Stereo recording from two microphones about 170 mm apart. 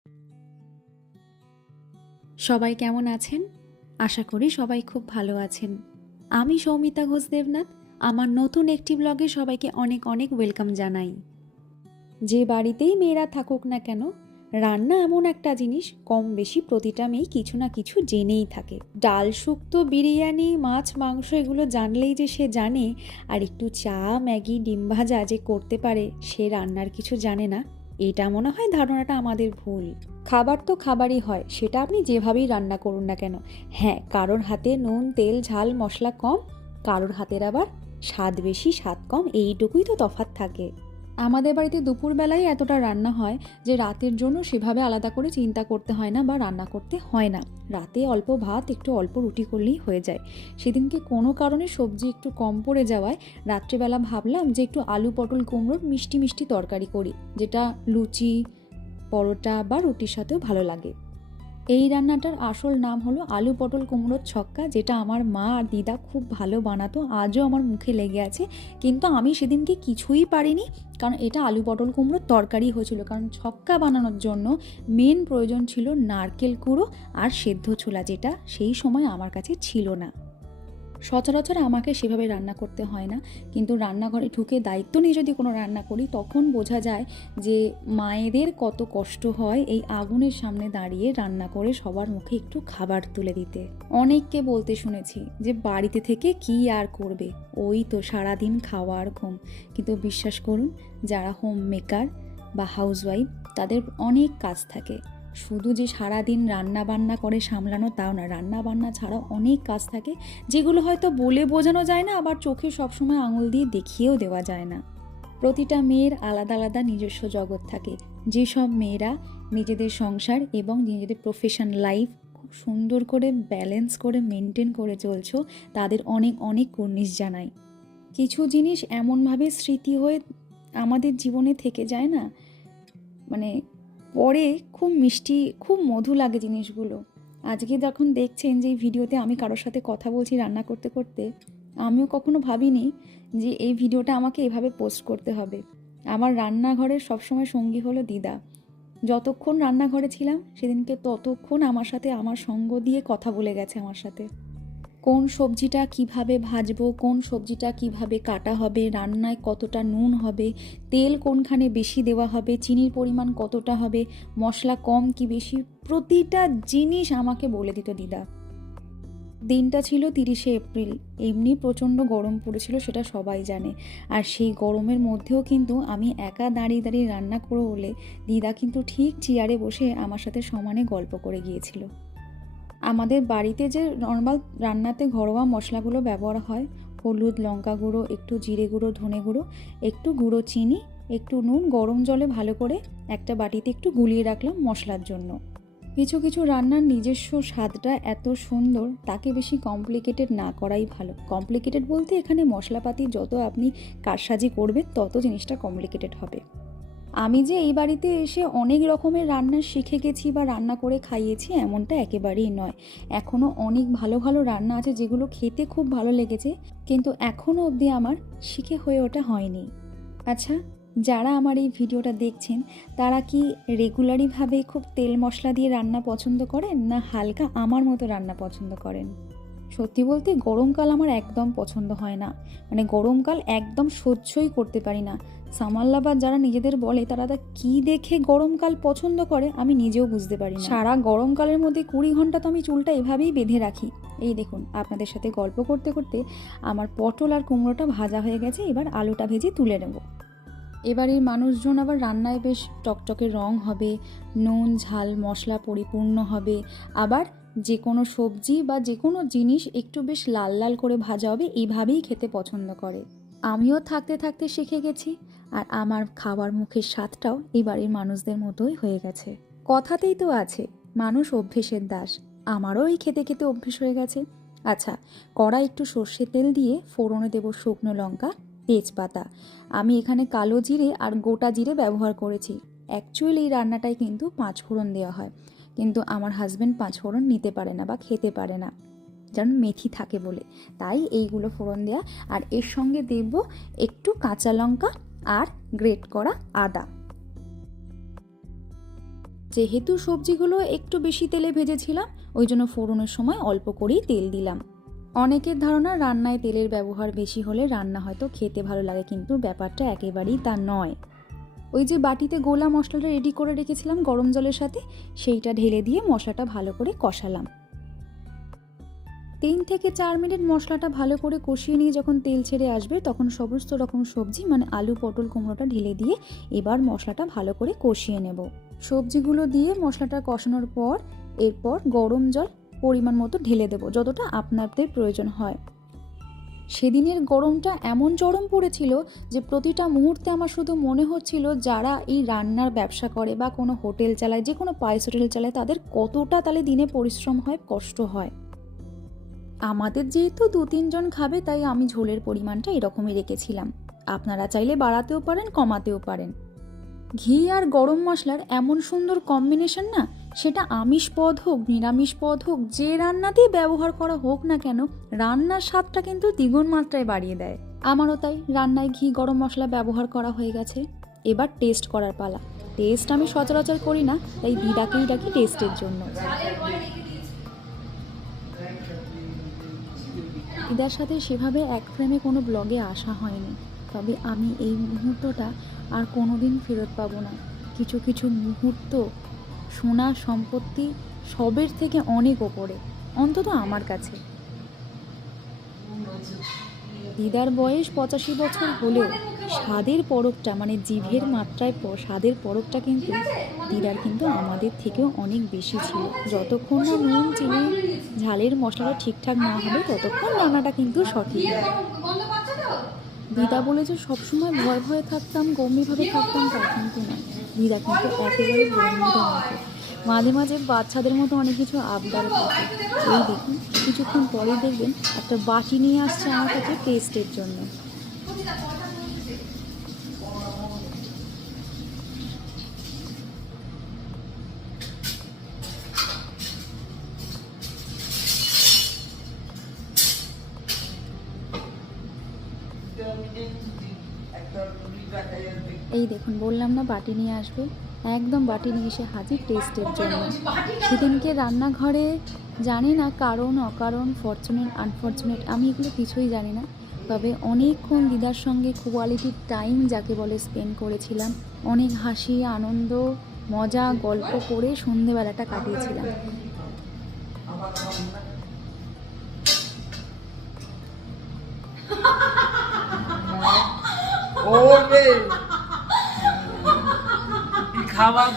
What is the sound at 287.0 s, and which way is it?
A woman's voice, 20° left (ahead or behind).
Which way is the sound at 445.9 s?
25° left (ahead or behind).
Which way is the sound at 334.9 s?
30° left (ahead or behind).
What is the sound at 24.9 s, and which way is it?
A woman's voice, 40° left (ahead or behind).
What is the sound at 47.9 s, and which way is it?
Speech, 30° left (ahead or behind).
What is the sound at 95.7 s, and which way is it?
A woman's voice, 40° left (ahead or behind).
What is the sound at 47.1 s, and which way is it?
Speech, 45° left (ahead or behind).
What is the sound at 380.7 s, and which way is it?
A woman's voice, 25° left (ahead or behind).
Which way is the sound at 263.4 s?
25° left (ahead or behind).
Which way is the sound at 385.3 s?
25° left (ahead or behind).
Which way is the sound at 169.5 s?
35° left (ahead or behind).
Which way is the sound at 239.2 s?
35° left (ahead or behind).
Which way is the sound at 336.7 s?
30° left (ahead or behind).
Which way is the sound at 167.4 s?
35° left (ahead or behind).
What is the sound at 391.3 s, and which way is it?
A woman's voice, 25° left (ahead or behind).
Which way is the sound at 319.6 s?
25° left (ahead or behind).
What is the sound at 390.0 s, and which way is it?
A woman's voice, 25° left (ahead or behind).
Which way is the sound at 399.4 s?
35° left (ahead or behind).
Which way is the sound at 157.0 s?
25° left (ahead or behind).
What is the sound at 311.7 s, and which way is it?
A woman's voice, 30° left (ahead or behind).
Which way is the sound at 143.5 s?
35° left (ahead or behind).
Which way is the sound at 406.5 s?
30° left (ahead or behind).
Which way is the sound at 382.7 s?
25° left (ahead or behind).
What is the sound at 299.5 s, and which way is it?
A woman's voice, 25° left (ahead or behind).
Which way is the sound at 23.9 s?
40° left (ahead or behind).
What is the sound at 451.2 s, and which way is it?
A woman's voice, 25° left (ahead or behind).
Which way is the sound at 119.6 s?
35° left (ahead or behind).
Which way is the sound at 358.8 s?
25° left (ahead or behind).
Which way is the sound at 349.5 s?
25° left (ahead or behind).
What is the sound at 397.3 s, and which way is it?
A woman's voice, 30° left (ahead or behind).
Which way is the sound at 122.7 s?
35° left (ahead or behind).